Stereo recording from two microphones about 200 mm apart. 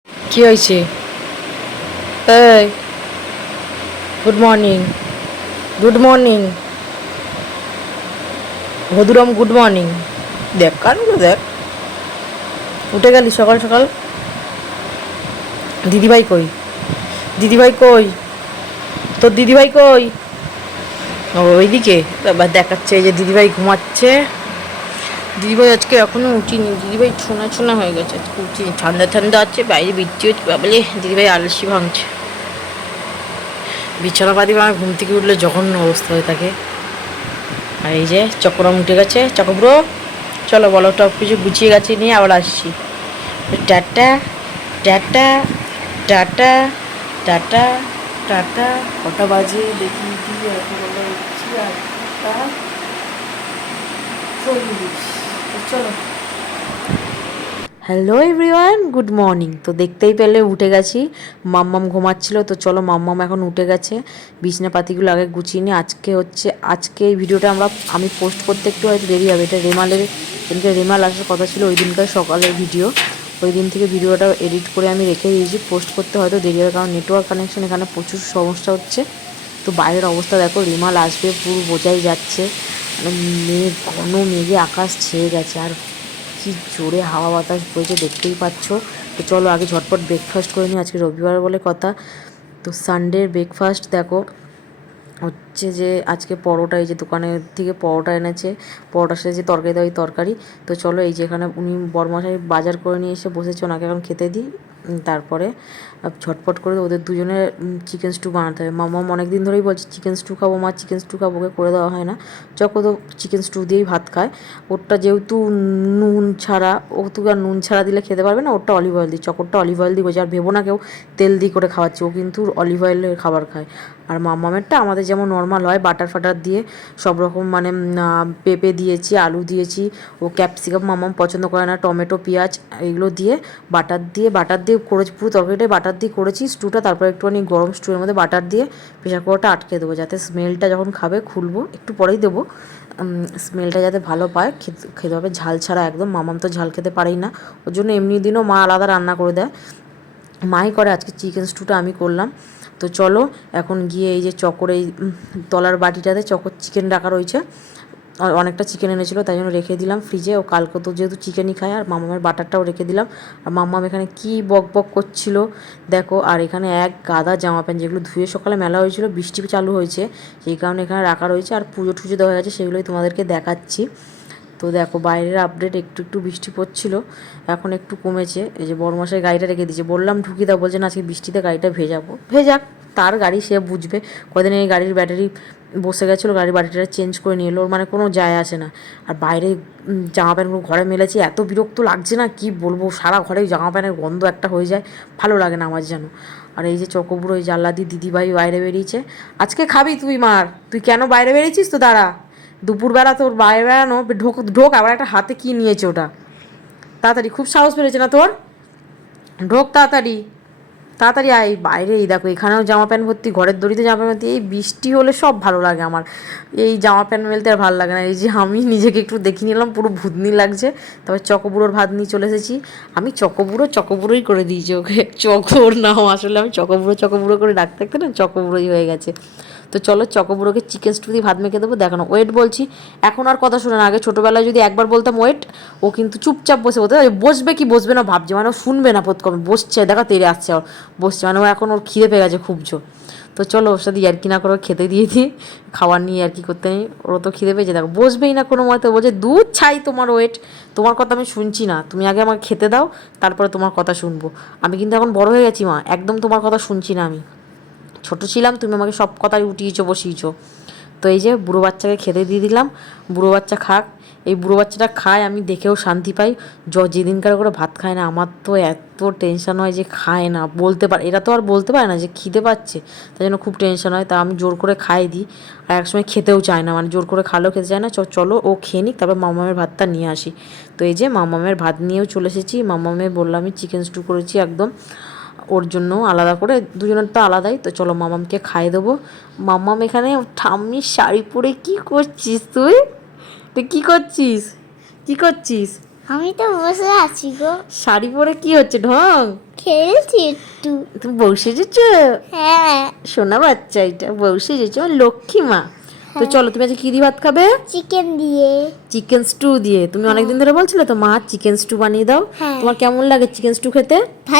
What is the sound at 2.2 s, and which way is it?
Speech, 10° left (ahead or behind).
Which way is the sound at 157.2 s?
20° left (ahead or behind).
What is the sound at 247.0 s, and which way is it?
A woman's voice, 25° left (ahead or behind).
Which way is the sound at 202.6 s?
20° left (ahead or behind).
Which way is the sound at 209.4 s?
20° left (ahead or behind).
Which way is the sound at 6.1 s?
10° left (ahead or behind).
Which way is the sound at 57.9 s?
25° left (ahead or behind).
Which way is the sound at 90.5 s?
25° left (ahead or behind).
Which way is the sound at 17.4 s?
10° left (ahead or behind).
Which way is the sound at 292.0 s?
20° left (ahead or behind).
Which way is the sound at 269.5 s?
20° left (ahead or behind).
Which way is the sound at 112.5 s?
20° left (ahead or behind).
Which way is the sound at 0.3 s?
5° left (ahead or behind).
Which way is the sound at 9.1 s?
5° left (ahead or behind).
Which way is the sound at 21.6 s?
5° left (ahead or behind).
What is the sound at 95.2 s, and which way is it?
A woman's voice, 25° left (ahead or behind).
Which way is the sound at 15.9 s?
15° left (ahead or behind).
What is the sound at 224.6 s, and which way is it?
Speech, 25° left (ahead or behind).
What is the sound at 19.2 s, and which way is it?
Speech, 10° left (ahead or behind).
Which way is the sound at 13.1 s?
15° left (ahead or behind).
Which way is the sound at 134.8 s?
20° left (ahead or behind).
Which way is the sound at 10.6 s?
15° left (ahead or behind).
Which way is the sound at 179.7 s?
20° left (ahead or behind).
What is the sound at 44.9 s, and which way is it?
Speech, 10° left (ahead or behind).